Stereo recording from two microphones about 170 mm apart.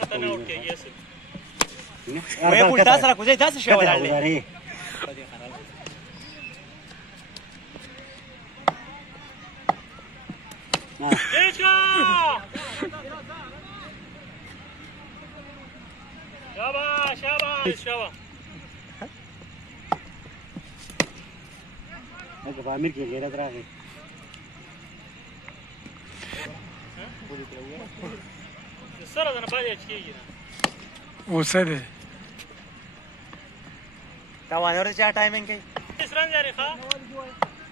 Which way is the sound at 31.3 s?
5° left (ahead or behind).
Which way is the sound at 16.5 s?
40° left (ahead or behind).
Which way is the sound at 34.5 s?
20° left (ahead or behind).